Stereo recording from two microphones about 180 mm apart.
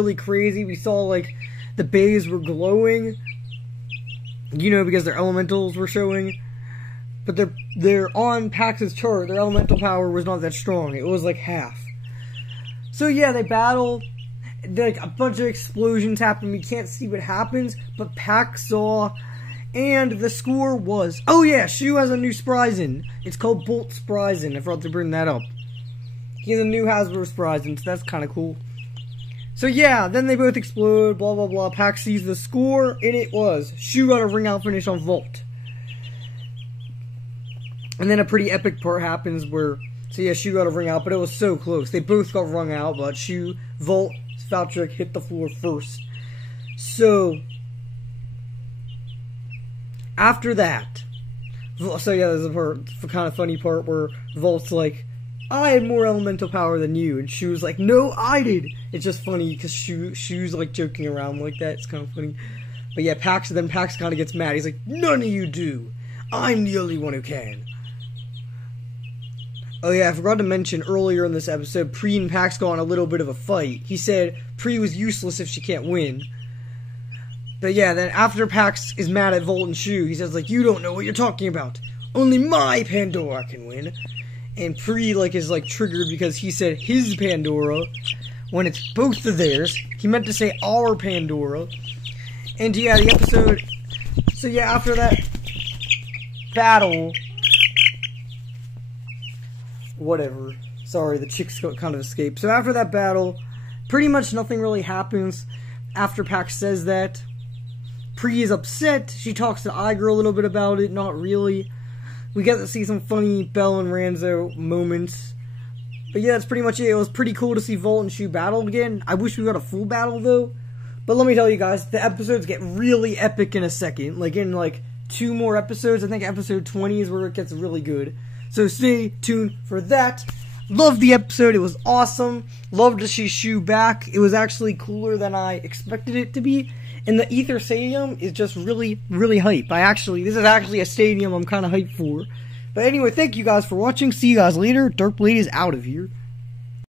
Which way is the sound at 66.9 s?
20° left (ahead or behind).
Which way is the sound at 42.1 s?
Centre (ahead or behind).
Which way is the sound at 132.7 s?
Centre (ahead or behind).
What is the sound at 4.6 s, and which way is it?
Speech, 10° left (ahead or behind).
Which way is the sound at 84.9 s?
5° left (ahead or behind).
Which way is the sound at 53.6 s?
25° left (ahead or behind).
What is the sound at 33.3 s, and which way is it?
Speech, 20° left (ahead or behind).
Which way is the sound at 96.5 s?
5° right (ahead or behind).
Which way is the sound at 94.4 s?
15° left (ahead or behind).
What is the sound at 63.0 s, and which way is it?
Speech, 5° left (ahead or behind).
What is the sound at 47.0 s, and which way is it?
Speech, 5° left (ahead or behind).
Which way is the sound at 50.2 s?
5° left (ahead or behind).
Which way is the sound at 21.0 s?
Centre (ahead or behind).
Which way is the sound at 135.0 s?
15° left (ahead or behind).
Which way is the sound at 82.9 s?
25° left (ahead or behind).